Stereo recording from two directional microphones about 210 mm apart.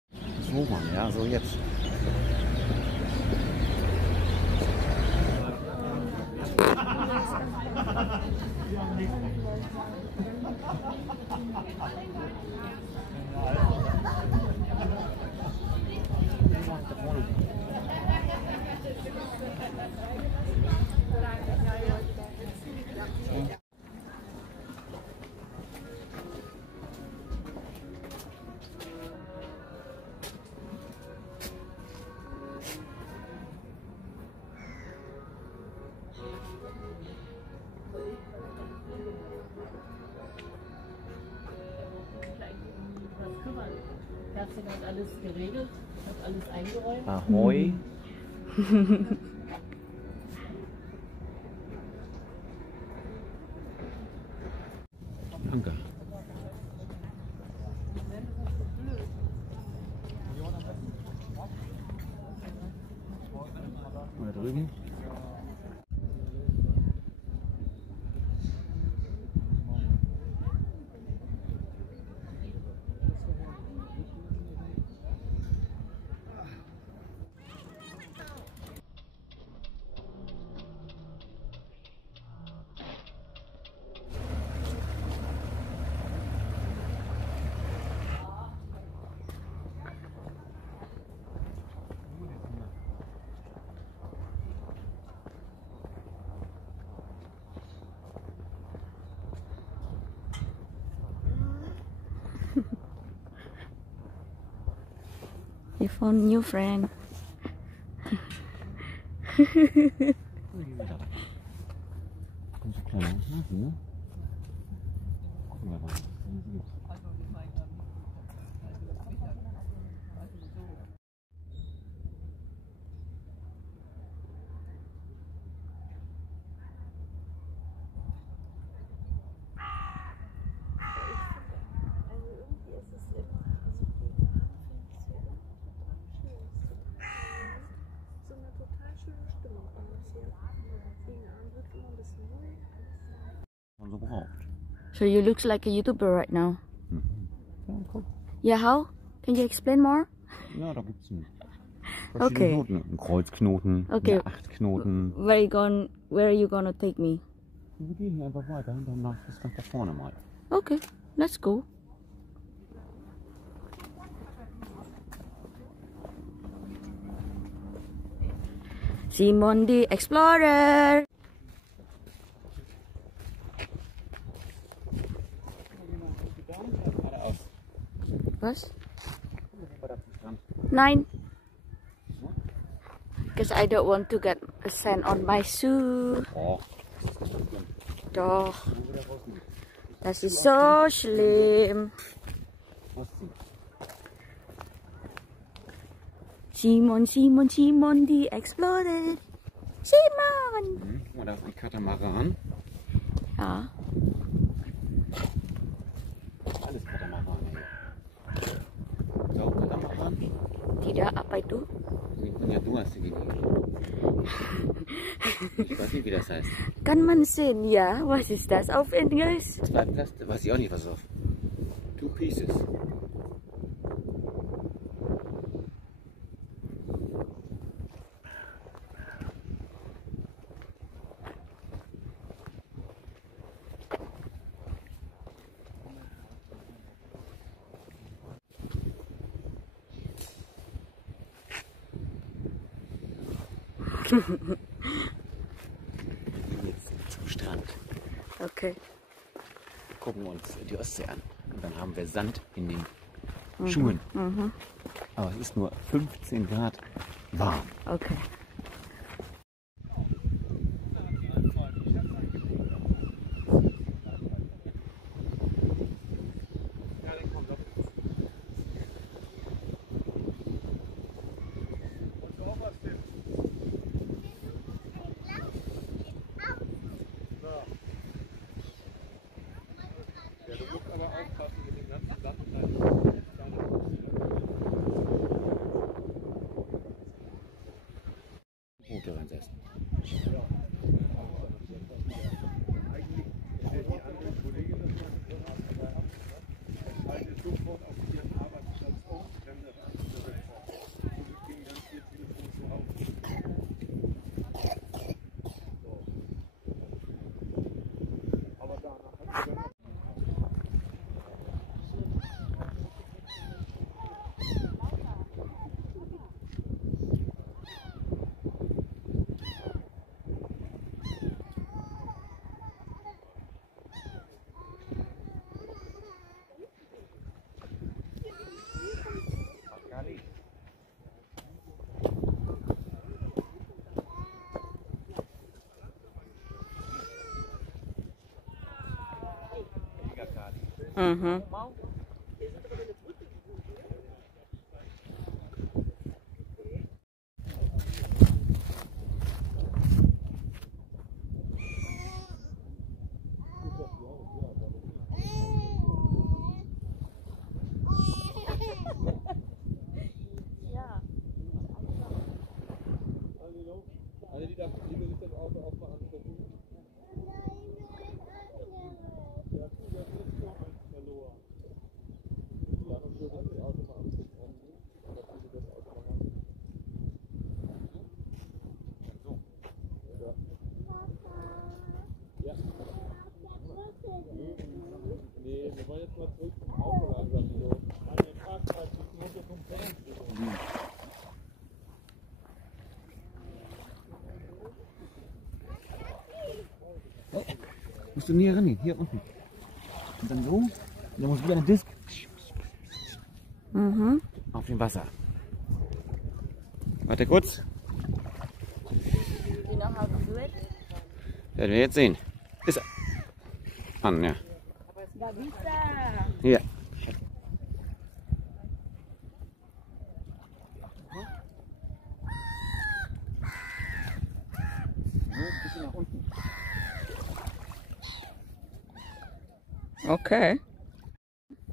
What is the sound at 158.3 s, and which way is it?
Speech, 15° right (ahead or behind).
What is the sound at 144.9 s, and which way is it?
A woman's voice, centre (ahead or behind).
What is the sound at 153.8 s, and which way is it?
A woman's voice, 5° left (ahead or behind).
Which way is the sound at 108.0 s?
5° left (ahead or behind).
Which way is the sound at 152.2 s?
15° left (ahead or behind).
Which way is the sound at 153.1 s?
10° right (ahead or behind).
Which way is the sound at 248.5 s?
15° left (ahead or behind).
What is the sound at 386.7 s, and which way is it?
Speech, 35° right (ahead or behind).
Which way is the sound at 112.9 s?
35° left (ahead or behind).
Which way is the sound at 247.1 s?
Centre (ahead or behind).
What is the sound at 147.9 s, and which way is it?
A woman's voice, centre (ahead or behind).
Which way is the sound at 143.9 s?
5° right (ahead or behind).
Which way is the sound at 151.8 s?
10° left (ahead or behind).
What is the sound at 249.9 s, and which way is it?
Run, centre (ahead or behind).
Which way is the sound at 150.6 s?
10° right (ahead or behind).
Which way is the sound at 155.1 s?
25° left (ahead or behind).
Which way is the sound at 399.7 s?
30° left (ahead or behind).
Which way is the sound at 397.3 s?
30° left (ahead or behind).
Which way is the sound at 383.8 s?
45° right (ahead or behind).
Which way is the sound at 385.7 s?
45° right (ahead or behind).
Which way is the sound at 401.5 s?
10° left (ahead or behind).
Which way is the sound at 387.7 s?
5° right (ahead or behind).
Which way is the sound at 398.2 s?
60° left (ahead or behind).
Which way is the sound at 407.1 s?
50° left (ahead or behind).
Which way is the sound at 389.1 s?
40° right (ahead or behind).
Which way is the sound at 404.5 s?
10° left (ahead or behind).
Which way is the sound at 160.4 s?
Centre (ahead or behind).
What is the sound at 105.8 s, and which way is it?
A woman's voice, centre (ahead or behind).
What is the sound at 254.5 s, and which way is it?
Speech, 10° right (ahead or behind).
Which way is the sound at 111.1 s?
25° left (ahead or behind).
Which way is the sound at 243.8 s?
10° left (ahead or behind).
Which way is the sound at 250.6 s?
5° left (ahead or behind).